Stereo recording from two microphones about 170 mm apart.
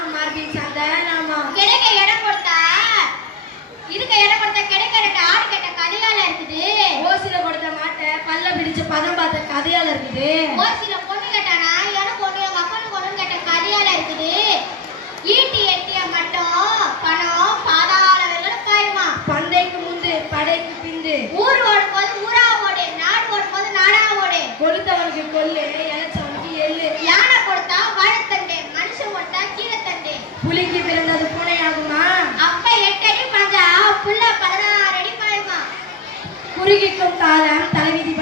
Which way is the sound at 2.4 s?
70° right (ahead or behind).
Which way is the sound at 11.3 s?
70° right (ahead or behind).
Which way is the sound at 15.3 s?
70° right (ahead or behind).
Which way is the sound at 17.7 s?
75° right (ahead or behind).